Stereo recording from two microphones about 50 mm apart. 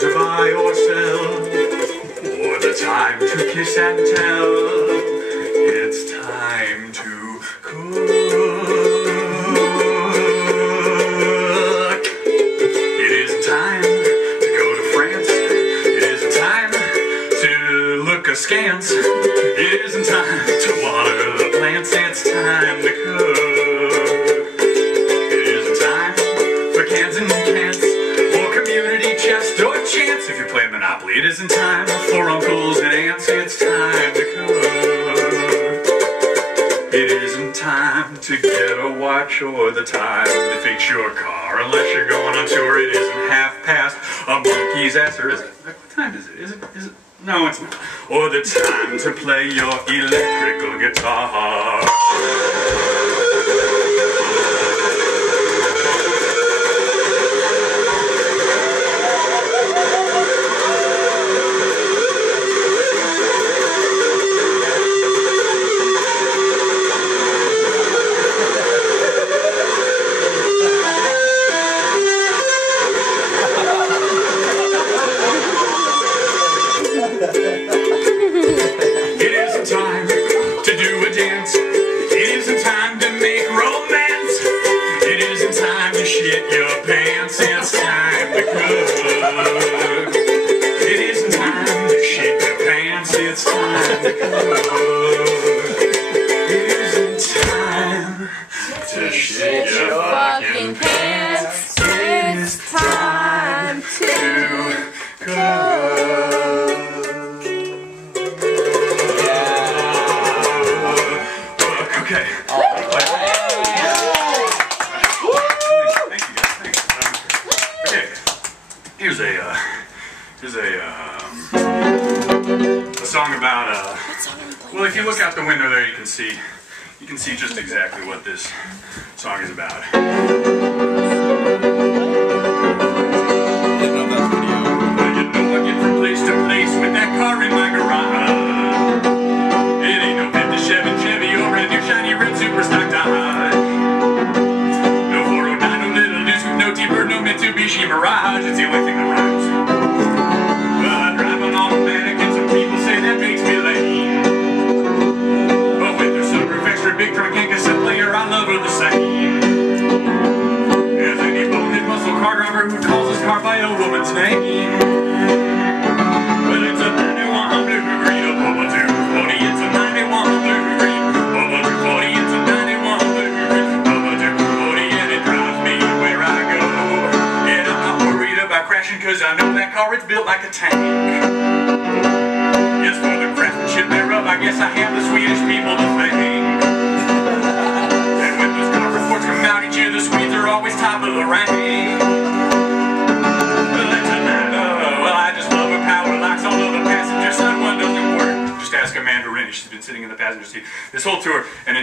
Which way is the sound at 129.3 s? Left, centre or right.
Centre.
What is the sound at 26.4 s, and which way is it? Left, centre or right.
Music, centre.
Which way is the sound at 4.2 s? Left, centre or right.
Right.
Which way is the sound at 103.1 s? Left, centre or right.
Centre.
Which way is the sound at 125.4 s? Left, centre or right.
Centre.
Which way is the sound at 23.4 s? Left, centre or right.
Centre.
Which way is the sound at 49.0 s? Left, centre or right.
Centre.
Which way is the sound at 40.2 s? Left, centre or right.
Centre.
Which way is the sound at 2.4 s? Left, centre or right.
Centre.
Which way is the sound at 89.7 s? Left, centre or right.
Centre.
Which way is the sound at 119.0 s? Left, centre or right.
Centre.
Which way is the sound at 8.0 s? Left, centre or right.
Centre.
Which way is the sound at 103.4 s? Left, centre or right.
Right.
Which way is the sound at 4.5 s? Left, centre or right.
Centre.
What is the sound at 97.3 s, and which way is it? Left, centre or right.
Music, centre.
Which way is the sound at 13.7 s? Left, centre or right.
Centre.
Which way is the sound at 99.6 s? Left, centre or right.
Right.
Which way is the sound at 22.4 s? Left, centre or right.
Centre.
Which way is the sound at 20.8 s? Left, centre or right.
Centre.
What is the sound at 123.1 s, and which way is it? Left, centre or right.
Music, centre.